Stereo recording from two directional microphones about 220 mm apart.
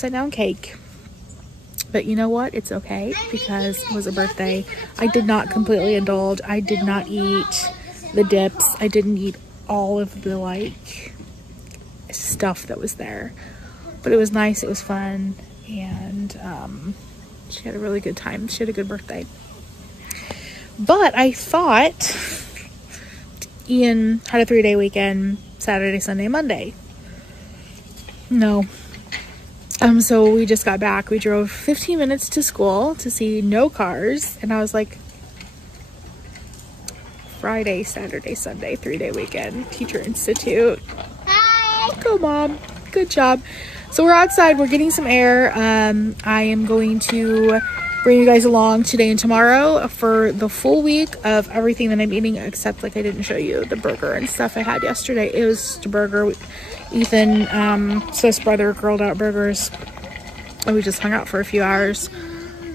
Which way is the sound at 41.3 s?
15° left (ahead or behind).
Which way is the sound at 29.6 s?
5° right (ahead or behind).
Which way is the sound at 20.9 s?
5° right (ahead or behind).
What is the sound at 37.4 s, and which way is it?
Speech, centre (ahead or behind).